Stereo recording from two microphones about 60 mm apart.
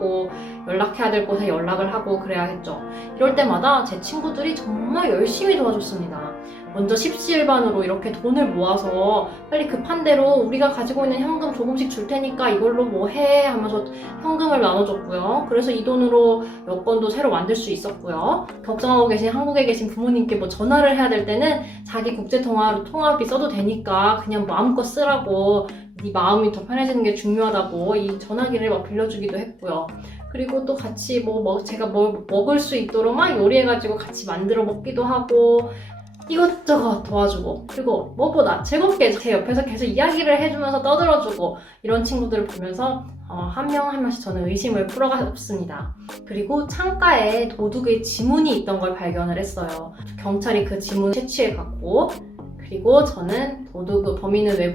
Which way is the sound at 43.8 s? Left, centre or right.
Right.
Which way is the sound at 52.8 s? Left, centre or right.
Right.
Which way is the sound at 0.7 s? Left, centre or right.
Right.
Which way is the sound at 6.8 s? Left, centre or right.
Right.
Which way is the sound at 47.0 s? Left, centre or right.
Right.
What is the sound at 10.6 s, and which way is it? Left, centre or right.
Speech, right.